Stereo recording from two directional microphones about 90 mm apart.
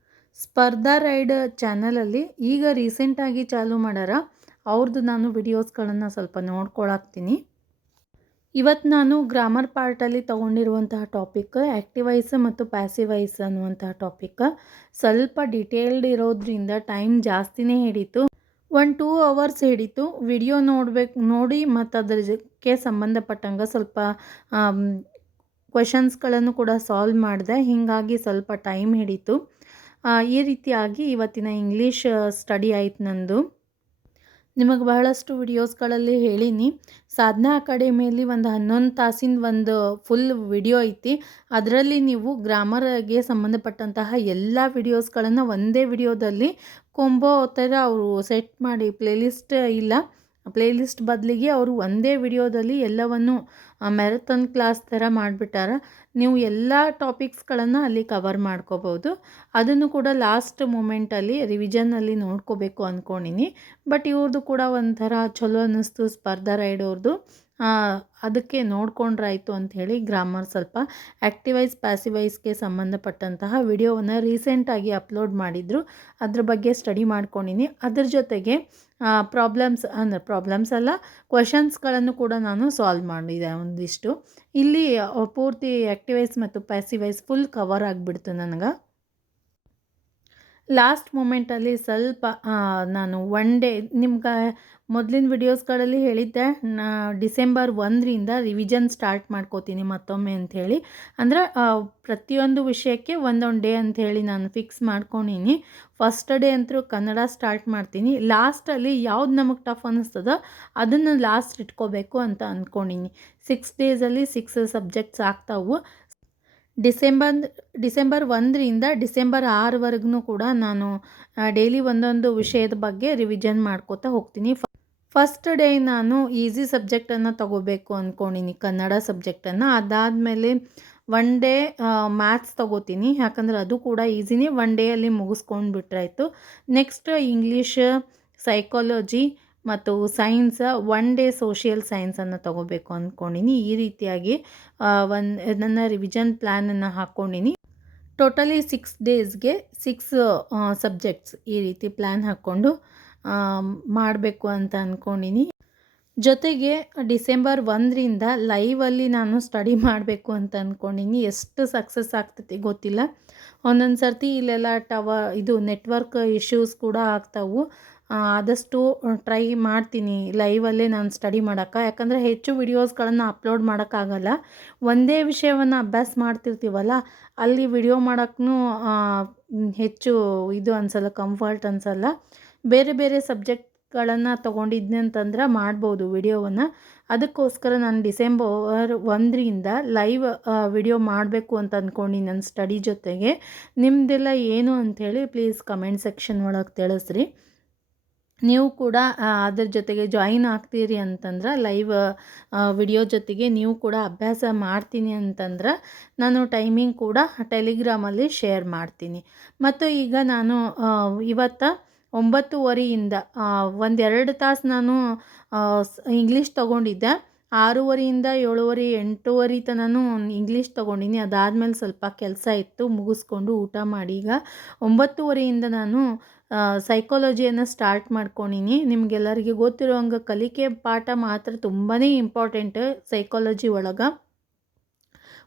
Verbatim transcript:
ಸ್ಪರ್ಧಾ ರೈಡ್ ಚಾನಲಲ್ಲಿ ಈಗ ರೀಸೆಂಟಾಗಿ ಚಾಲು ಮಾಡ್ಯಾರ. ಅವ್ರದ್ದು ನಾನು ವಿಡಿಯೋಸ್ಗಳನ್ನು ಸ್ವಲ್ಪ ನೋಡ್ಕೊಳಾಕ್ತೀನಿ. ಇವತ್ತು ನಾನು ಗ್ರಾಮರ್ ಪಾರ್ಟಲ್ಲಿ ತೊಗೊಂಡಿರುವಂತಹ ಟಾಪಿಕ್ ಆ್ಯಕ್ಟಿವ್ ವಾಯ್ಸ್ ಮತ್ತು ಪ್ಯಾಸಿವ್ ವಾಯ್ಸ್ ಅನ್ನುವಂತಹ ಟಾಪಿಕ್ ಸ್ವಲ್ಪ ಡಿಟೇಲ್ಡ್ ಇರೋದ್ರಿಂದ ಟೈಮ್ ಜಾಸ್ತಿನೇ ಹಿಡಿತು. ಒಂದು ಟೂ ಅವರ್ಸ್ ಹಿಡಿತು. ವಿಡಿಯೋ ನೋಡಬೇಕು ನೋಡಿ ಮತ್ತು ಅದಕ್ಕೆ ಸಂಬಂಧಪಟ್ಟಂಗೆ ಸ್ವಲ್ಪ ಕ್ವೆಶನ್ಸ್ಗಳನ್ನು ಕೂಡ ಸಾಲ್ವ್ ಮಾಡಿದೆ. ಹೀಗಾಗಿ ಸ್ವಲ್ಪ ಟೈಮ್ ಹಿಡಿತು. ಈ ರೀತಿಯಾಗಿ ಇವತ್ತಿನ ಇಂಗ್ಲೀಷ್ ಸ್ಟಡಿ ಆಯ್ತು ನಂದು. ನಿಮಗೆ ಬಹಳಷ್ಟು ವಿಡಿಯೋಸ್ಗಳಲ್ಲಿ ಹೇಳೀನಿ, ಸಾಧನಾ ಅಕಾಡೆಮಿಯಲ್ಲಿ ಒಂದು ಹನ್ನೊಂದು ತಾಸಿನ ಒಂದು ಫುಲ್ ವಿಡಿಯೋ ಐತಿ. ಅದರಲ್ಲಿ ನೀವು ಗ್ರಾಮರ್ಗೆ ಸಂಬಂಧಪಟ್ಟಂತಹ ಎಲ್ಲ ವಿಡಿಯೋಸ್ಗಳನ್ನು ಒಂದೇ ವಿಡಿಯೋದಲ್ಲಿ ಕೊಂಬೋ ಥರ ಅವರು ಸೆಟ್ ಮಾಡಿ, ಪ್ಲೇಲಿಸ್ಟ್ ಇಲ್ಲ, ಪ್ಲೇಲಿಸ್ಟ್ ಬದಲಿಗೆ ಅವರು ಒಂದೇ ವಿಡಿಯೋದಲ್ಲಿ ಎಲ್ಲವನ್ನು ಮ್ಯಾರಥಾನ್ ಕ್ಲಾಸ್ ಥರ ಮಾಡಿಬಿಟ್ಟಾರ. ನೀವು ಎಲ್ಲ ಟಾಪಿಕ್ಸ್ಗಳನ್ನು ಅಲ್ಲಿ ಕವರ್ ಮಾಡ್ಕೋಬೋದು. ಅದನ್ನು ಕೂಡ ಲಾಸ್ಟ್ ಮೂಮೆಂಟಲ್ಲಿ ರಿವಿಷನಲ್ಲಿ ನೋಡ್ಕೋಬೇಕು ಅಂದ್ಕೊಂಡಿನಿ. ಬಟ್ ಇವ್ರದ್ದು ಕೂಡ ಒಂಥರ ಚಲೋ ಅನ್ನಿಸ್ತು ಸ್ಪರ್ಧಾ ರೈಡ್ ಅವ್ರದ್ದು. ಅದಕ್ಕೆ ನೋಡ್ಕೊಂಡ್ರಾಯ್ತು ಅಂಥೇಳಿ ಗ್ರಾಮರ್ ಸ್ವಲ್ಪ ಆ್ಯಕ್ಟಿವ್ ವಾಯ್ಸ್ ಪ್ಯಾಸಿವ್ ವಾಯ್ಸ್ಗೆ ಸಂಬಂಧಪಟ್ಟಂತಹ ವಿಡಿಯೋವನ್ನು ರೀಸೆಂಟಾಗಿ ಅಪ್ಲೋಡ್ ಮಾಡಿದರು. ಅದ್ರ ಬಗ್ಗೆ ಸ್ಟಡಿ ಮಾಡ್ಕೊಂಡಿನಿ. ಅದ್ರ ಜೊತೆಗೆ ಪ್ರಾಬ್ಲಮ್ಸ್ ಅಂದರೆ ಪ್ರಾಬ್ಲಮ್ಸ್ ಅಲ್ಲ ಕ್ವಶನ್ಸ್ಗಳನ್ನು ಕೂಡ ನಾನು ಸಾಲ್ವ್ ಮಾಡಿದೆ ಒಂದಿಷ್ಟು. ಇಲ್ಲಿ ಪೂರ್ತಿ ಆ್ಯಕ್ಟಿವ್ ವಾಯ್ಸ್ ಮತ್ತು ಪ್ಯಾಸಿವ್ ವಾಯ್ಸ್ ಫುಲ್ ಕವರ್ ಆಗಿಬಿಡ್ತು ನನಗೆ. ಲಾಸ್ಟ್ ಮೂಮೆಂಟಲ್ಲಿ ಸ್ವಲ್ಪ ನಾನು ಒನ್ ಡೇ ನಿಮ್ಗೆ ಮೊದಲಿನ ವಿಡಿಯೋಸ್ಗಳಲ್ಲಿ ಹೇಳಿದ್ದೆ, ನಾ ಡಿಸೆಂಬರ್ ಒಂದರಿಂದ ರಿವಿಷನ್ ಸ್ಟಾರ್ಟ್ ಮಾಡ್ಕೋತೀನಿ ಮತ್ತೊಮ್ಮೆ ಅಂಥೇಳಿ. ಅಂದರೆ ಪ್ರತಿಯೊಂದು ವಿಷಯಕ್ಕೆ ಒಂದೊಂದು ಡೇ ಅಂಥೇಳಿ ನಾನು ಫಿಕ್ಸ್ ಮಾಡ್ಕೊಂಡಿನಿ. ಫಸ್ಟ್ ಡೇ ಅಂತೂ ಕನ್ನಡ ಸ್ಟಾರ್ಟ್ ಮಾಡ್ತೀನಿ. ಲಾಸ್ಟಲ್ಲಿ ಯಾವ್ದು ನಮಗೆ ಟಫ್ ಅನ್ನಿಸ್ತದೋ ಅದನ್ನು ಲಾಸ್ಟ್ ಇಟ್ಕೋಬೇಕು ಅಂತ ಅಂದ್ಕೊಂಡಿನಿ. ಸಿಕ್ಸ್ ಡೇಸಲ್ಲಿ ಸಿಕ್ಸ್ ಸಬ್ಜೆಕ್ಟ್ಸ್ ಆಗ್ತಾವು. ಡಿಸೆಂಬರ್ ಡಿಸೆಂಬರ್ ಒಂದರಿಂದ ಡಿಸೆಂಬರ್ ಆರವರೆಗೂ ಕೂಡ ನಾನು ಡೈಲಿ ಒಂದೊಂದು ವಿಷಯದ ಬಗ್ಗೆ ರಿವಿಷನ್ ಮಾಡ್ಕೋತಾ ಹೋಗ್ತೀನಿ. ಫಸ್ಟ್ ಡೇ ನಾನು ಈಸಿ ಸಬ್ಜೆಕ್ಟನ್ನು ತೊಗೋಬೇಕು ಅಂದ್ಕೊಂಡಿನಿ, ಕನ್ನಡ ಸಬ್ಜೆಕ್ಟನ್ನು. ಅದಾದಮೇಲೆ ಒನ್ ಡೇ ಮ್ಯಾಥ್ಸ್ ತೊಗೋತೀನಿ, ಯಾಕಂದರೆ ಅದು ಕೂಡ ಈಸಿನೇ, ಒನ್ ಡೇಯಲ್ಲಿ ಮುಗಿಸ್ಕೊಂಡು ಬಿಟ್ರಾಯ್ತು. ನೆಕ್ಸ್ಟ್ ಇಂಗ್ಲೀಷ್, ಸೈಕಾಲಜಿ ಮತ್ತು ಸೈನ್ಸ್, ಒನ್ ಡೇ ಸೋಷಿಯಲ್ ಸೈನ್ಸನ್ನು ತೊಗೋಬೇಕು ಅಂದ್ಕೊಂಡಿನಿ. ಈ ರೀತಿಯಾಗಿ ಒಂದು ನನ್ನ ರಿವಿಷನ್ ಪ್ಲ್ಯಾನನ್ನು ಹಾಕ್ಕೊಂಡಿನಿ. ಟೋಟಲಿ ಸಿಕ್ಸ್ ಡೇಸ್ಗೆ ಸಿಕ್ಸ್ ಸಬ್ಜೆಕ್ಟ್ಸ್ ಈ ರೀತಿ ಪ್ಲ್ಯಾನ್ ಹಾಕ್ಕೊಂಡು ಮಾಡಬೇಕು ಅಂತ ಅಂದ್ಕೊಂಡಿನಿ. ಜೊತೆಗೆ ಡಿಸೆಂಬರ್ ಒಂದರಿಂದ ಲೈವಲ್ಲಿ ನಾನು ಸ್ಟಡಿ ಮಾಡಬೇಕು ಅಂತ ಅಂದ್ಕೊಂಡಿನಿ. ಎಷ್ಟು ಸಕ್ಸಸ್ ಆಗ್ತೈತಿ ಗೊತ್ತಿಲ್ಲ. ಒಂದೊಂದು ಸರ್ತಿ ಇಲ್ಲೆಲ್ಲ ಟವರ್ ಇದು ನೆಟ್ವರ್ಕ್ ಇಶ್ಯೂಸ್ ಕೂಡ ಆಗ್ತಾವು. ಆದಷ್ಟು ಟ್ರೈ ಮಾಡ್ತೀನಿ ಲೈವಲ್ಲೇ ನಾನು ಸ್ಟಡಿ ಮಾಡೋಕ್ಕೆ. ಯಾಕಂದರೆ ಹೆಚ್ಚು ವಿಡಿಯೋಸ್ಗಳನ್ನು ಅಪ್ಲೋಡ್ ಮಾಡೋಕ್ಕಾಗಲ್ಲ. ಒಂದೇ ವಿಷಯವನ್ನು ಅಭ್ಯಾಸ ಮಾಡ್ತಿರ್ತೀವಲ್ಲ, ಅಲ್ಲಿ ವಿಡಿಯೋ ಮಾಡೋಕ್ಕೂ ಹೆಚ್ಚು ಇದು ಅನಿಸಲ್ಲ, ಕಂಫರ್ಟ್ ಅನಿಸಲ್ಲ. ಬೇರೆ ಬೇರೆ ಸಬ್ಜೆಕ್ಟ್ಗಳನ್ನು ತೊಗೊಂಡಿದ್ದೆ ಅಂತಂದ್ರೆ ಮಾಡ್ಬೋದು ವಿಡಿಯೋವನ್ನು. ಅದಕ್ಕೋಸ್ಕರ ನಾನು ಡಿಸೆಂಬರ್ ಒಂದರಿಂದ ಲೈವ್ ವಿಡಿಯೋ ಮಾಡಬೇಕು ಅಂತ ಅಂದ್ಕೊಂಡು ನನ್ನ ಸ್ಟಡಿ ಜೊತೆಗೆ. ನಿಮ್ಮದೆಲ್ಲ ಏನು ಅಂಥೇಳಿ ಪ್ಲೀಸ್ ಕಮೆಂಟ್ ಸೆಕ್ಷನ್ ಒಳಗೆ ತಿಳಿಸ್ರಿ. ನೀವು ಕೂಡ ಅದ್ರ ಜೊತೆಗೆ ಜಾಯಿನ್ ಆಗ್ತೀರಿ ಅಂತಂದ್ರೆ ಲೈವ್ ವಿಡಿಯೋ ಜೊತೆಗೆ ನೀವು ಕೂಡ ಅಭ್ಯಾಸ ಮಾಡ್ತೀನಿ ಅಂತಂದ್ರೆ ನಾನು ಟೈಮಿಂಗ್ ಕೂಡ ಟೆಲಿಗ್ರಾಮಲ್ಲಿ ಶೇರ್ ಮಾಡ್ತೀನಿ. ಮತ್ತು ಈಗ ನಾನು ಇವತ್ತು ಒಂಬತ್ತುವರೆಯಿಂದ ಒಂದೆರಡು ತಾಸು ನಾನು ಇಂಗ್ಲೀಷ್ ತೊಗೊಂಡಿದ್ದೆ. ಆರೂವರೆಯಿಂದ ಏಳುವರೆ ಎಂಟೂವರೆ ತನೂ ಇಂಗ್ಲೀಷ್ ತೊಗೊಂಡಿನಿ. ಅದಾದಮೇಲೆ ಸ್ವಲ್ಪ ಕೆಲಸ ಇತ್ತು, ಮುಗಿಸ್ಕೊಂಡು ಊಟ ಮಾಡಿ ಈಗ ಒಂಬತ್ತುವರೆಯಿಂದ ನಾನು ಸೈಕಾಲಜಿಯನ್ನು ಸ್ಟಾರ್ಟ್ ಮಾಡ್ಕೊಂಡಿನಿ. ನಿಮಗೆಲ್ಲರಿಗೆ ಗೊತ್ತಿರೋ ಹಂಗೆ ಕಲಿಕೆ ಪಾಠ ಮಾತ್ರ ತುಂಬಾ ಇಂಪಾರ್ಟೆಂಟ್ ಸೈಕಾಲಜಿ ಒಳಗೆ.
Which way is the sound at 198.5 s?
30° right (ahead or behind).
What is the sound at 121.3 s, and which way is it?
A woman's voice, 30° right (ahead or behind).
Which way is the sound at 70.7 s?
35° right (ahead or behind).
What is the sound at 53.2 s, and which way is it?
A woman's voice, 15° right (ahead or behind).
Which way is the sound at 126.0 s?
20° right (ahead or behind).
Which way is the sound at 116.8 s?
35° right (ahead or behind).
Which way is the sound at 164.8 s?
30° right (ahead or behind).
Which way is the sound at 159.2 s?
25° right (ahead or behind).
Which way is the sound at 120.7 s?
20° right (ahead or behind).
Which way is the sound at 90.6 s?
35° right (ahead or behind).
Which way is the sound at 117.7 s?
30° right (ahead or behind).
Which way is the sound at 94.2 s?
25° right (ahead or behind).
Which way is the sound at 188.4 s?
25° right (ahead or behind).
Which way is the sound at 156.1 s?
45° right (ahead or behind).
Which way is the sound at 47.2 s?
30° right (ahead or behind).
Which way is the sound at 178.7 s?
30° right (ahead or behind).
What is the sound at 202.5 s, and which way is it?
Speech, 40° right (ahead or behind).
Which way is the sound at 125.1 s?
40° right (ahead or behind).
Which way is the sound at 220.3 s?
25° right (ahead or behind).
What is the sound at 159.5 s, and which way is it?
A woman's voice, 35° right (ahead or behind).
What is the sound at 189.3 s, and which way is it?
A woman's voice, 25° right (ahead or behind).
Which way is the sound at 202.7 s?
60° right (ahead or behind).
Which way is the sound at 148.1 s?
35° right (ahead or behind).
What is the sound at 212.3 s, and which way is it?
Speech, 20° right (ahead or behind).